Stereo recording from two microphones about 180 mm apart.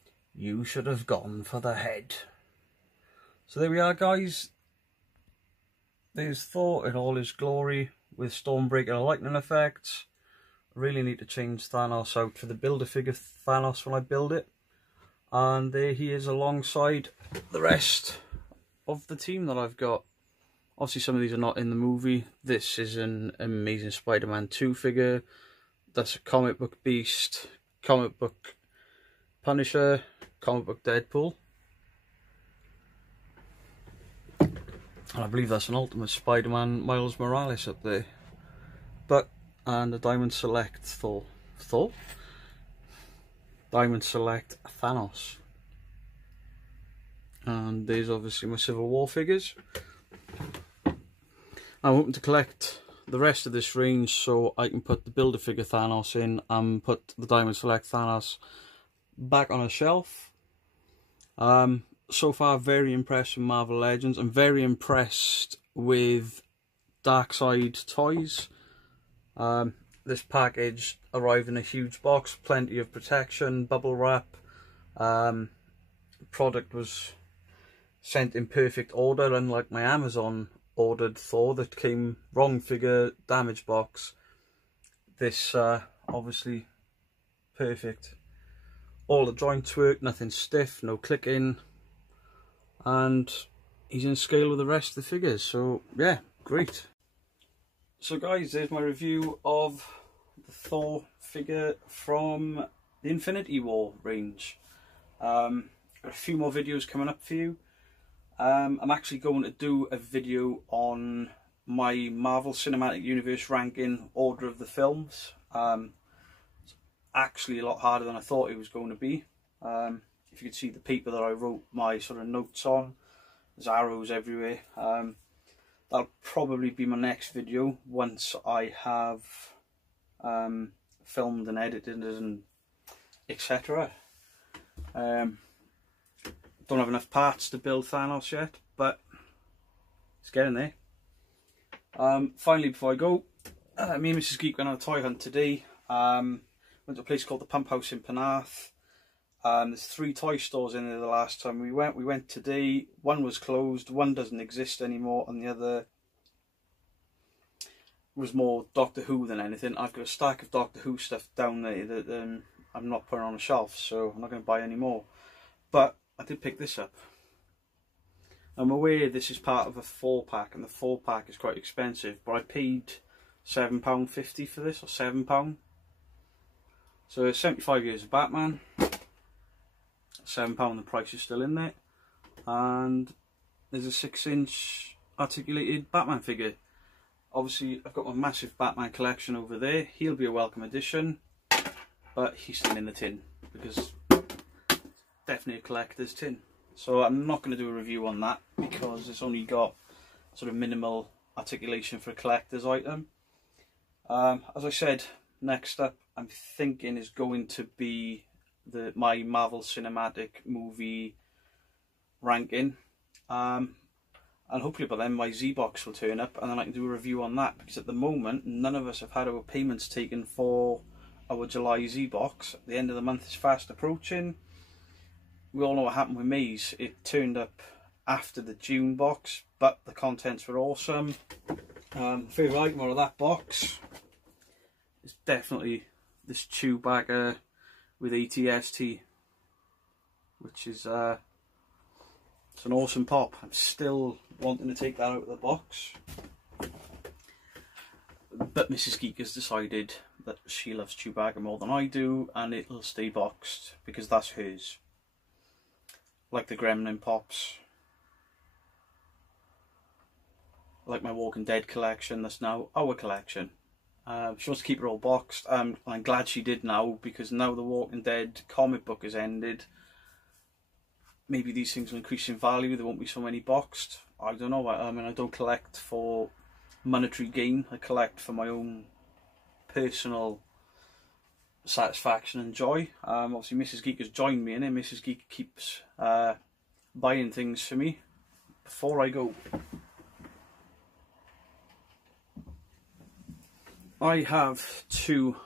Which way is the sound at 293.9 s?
10° right (ahead or behind).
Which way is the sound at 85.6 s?
Centre (ahead or behind).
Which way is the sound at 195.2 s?
10° right (ahead or behind).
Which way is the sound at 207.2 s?
Centre (ahead or behind).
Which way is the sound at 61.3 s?
40° left (ahead or behind).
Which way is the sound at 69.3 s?
20° left (ahead or behind).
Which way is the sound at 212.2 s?
Centre (ahead or behind).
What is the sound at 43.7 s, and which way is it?
Speech, 10° right (ahead or behind).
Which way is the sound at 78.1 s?
5° left (ahead or behind).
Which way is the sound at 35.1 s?
Centre (ahead or behind).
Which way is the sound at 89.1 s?
10° left (ahead or behind).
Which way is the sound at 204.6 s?
Centre (ahead or behind).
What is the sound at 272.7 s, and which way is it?
Speech, centre (ahead or behind).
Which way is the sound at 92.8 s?
35° left (ahead or behind).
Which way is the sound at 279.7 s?
Centre (ahead or behind).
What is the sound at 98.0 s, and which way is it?
Speech, centre (ahead or behind).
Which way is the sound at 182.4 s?
15° right (ahead or behind).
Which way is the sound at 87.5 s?
5° left (ahead or behind).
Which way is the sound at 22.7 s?
Centre (ahead or behind).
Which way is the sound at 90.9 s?
20° left (ahead or behind).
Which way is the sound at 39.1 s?
Centre (ahead or behind).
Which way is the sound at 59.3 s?
45° left (ahead or behind).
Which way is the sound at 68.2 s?
30° left (ahead or behind).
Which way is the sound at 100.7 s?
5° right (ahead or behind).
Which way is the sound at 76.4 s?
5° left (ahead or behind).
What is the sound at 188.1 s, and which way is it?
Speech, 10° right (ahead or behind).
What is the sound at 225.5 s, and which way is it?
Speech, centre (ahead or behind).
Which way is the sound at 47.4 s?
Centre (ahead or behind).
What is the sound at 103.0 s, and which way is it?
Speech, centre (ahead or behind).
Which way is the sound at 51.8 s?
20° left (ahead or behind).